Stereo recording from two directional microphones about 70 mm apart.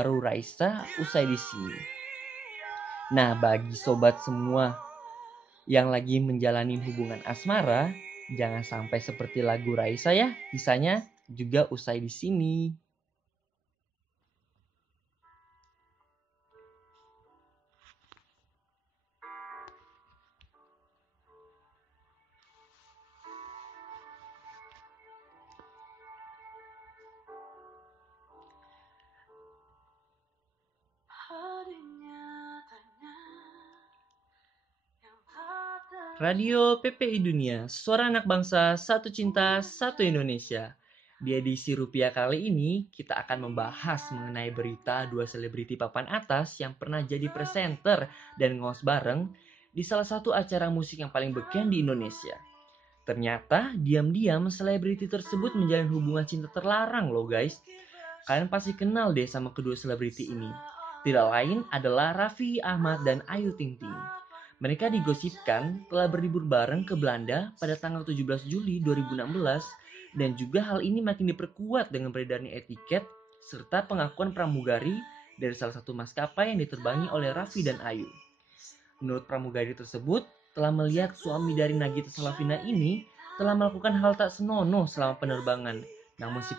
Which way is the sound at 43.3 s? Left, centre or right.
Left.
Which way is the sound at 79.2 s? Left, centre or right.
Left.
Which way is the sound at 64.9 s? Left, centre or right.
Left.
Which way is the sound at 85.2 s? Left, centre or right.
Centre.